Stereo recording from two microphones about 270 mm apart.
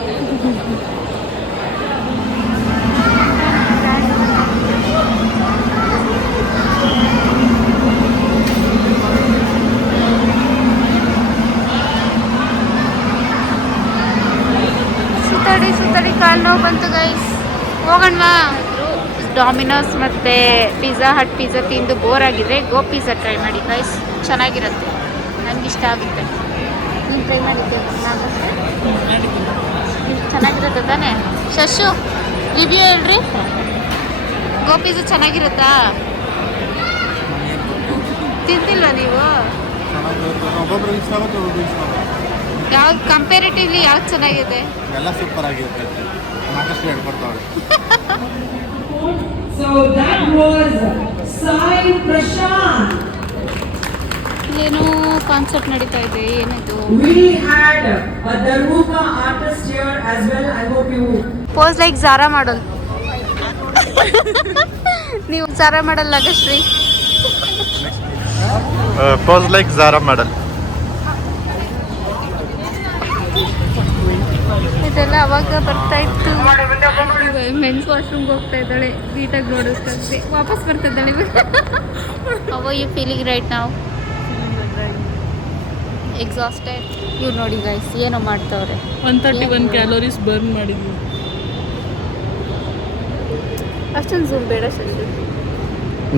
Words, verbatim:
ಸುತ್ತಾಡಿ ಸುತ್ತಾಡಿ ಕಾಲು ನೋವು ಬಂತು ಗೈಸ್. ಹೋಗೋಣವಾ? ಡಾಮಿನೋಸ್ ಮತ್ತು ಪಿಜ್ಜಾ ಹಟ್ ಪಿಜ್ಜಾ ತಿಂದು ಬೋರ್ ಆಗಿದ್ರೆ ಗೋ ಪಿಜ್ಜಾ ಟ್ರೈ ಮಾಡಿ ಗೈಸ್, ಚೆನ್ನಾಗಿರುತ್ತೆ, ನನಗೆ ಇಷ್ಟ ಆಗುತ್ತೆ. ನೀನು ಟ್ರೈ ಮಾಡಿದ್ದೆ? ನಾನು ಚೆನ್ನಾಗಿರುತ್ತೆ ತಾನೇ? ಶಶು ರಿವ್ಯೂ ಹೇಳ್ರಿ. ಗೋ ಪಿಜ್ಜಾ ಚೆನ್ನಾಗಿರುತ್ತಾ? ತಿಂತಿಲ್ವಾ ನೀವು? ಯಾವ್ದು ಕಂಪೇರಿಟಿವ್ಲಿ ಯಾವ್ದು ಚೆನ್ನಾಗಿದೆ? ಎಲ್ಲ ಸೂಪರ್ ಆಗಿರುತ್ತೆ. So that was Sai Prashant. ಏನೋ ಕಾನ್ಸೆಪ್ಟ್ ನಡೀತಾ ಇದೆ, ಏನಿದು? We had a Darbuka artist here as well. I hope you pose like Zara model. ನೀವು Zara model ಲಗಶ್ರೀ. Pose like Zara model. ಇದೆಲ್ಲ ಅವಾಗ ಬರ್ತಾ ಇತ್ತು. ಮೆನ್ಸ್ ವಾಶ್ರೂಮ್ಗೆ ಹೋಗ್ತಾ ಇದ್ದಾಳೆ, ನೀಟಾಗಿ ನೋಡಿಸ್ಕೊಂಡೆ ವಾಪಸ್ ಬರ್ತಾ ಇದ್ದಾಳೆ. How are you feeling right now? Exhausted. ಇವ್ರು ನೋಡಿ ಗೈಸ್ ಏನೋ ಮಾಡ್ತಾವ್ರೆ. One thirty one calories burn ಮಾಡಿದ್ವಿ. ಅಷ್ಟೊಂದು ಝೂಮ್ ಬೇಡ ಶಶಿ.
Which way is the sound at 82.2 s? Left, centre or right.
Centre.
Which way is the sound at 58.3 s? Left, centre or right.
Centre.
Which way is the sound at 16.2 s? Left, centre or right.
Centre.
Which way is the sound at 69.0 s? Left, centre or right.
Centre.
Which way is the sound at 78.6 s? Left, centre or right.
Centre.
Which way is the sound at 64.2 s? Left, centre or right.
Centre.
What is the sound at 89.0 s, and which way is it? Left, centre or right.
Speech, left.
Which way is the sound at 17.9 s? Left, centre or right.
Centre.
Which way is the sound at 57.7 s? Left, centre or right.
Centre.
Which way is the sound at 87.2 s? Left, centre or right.
Centre.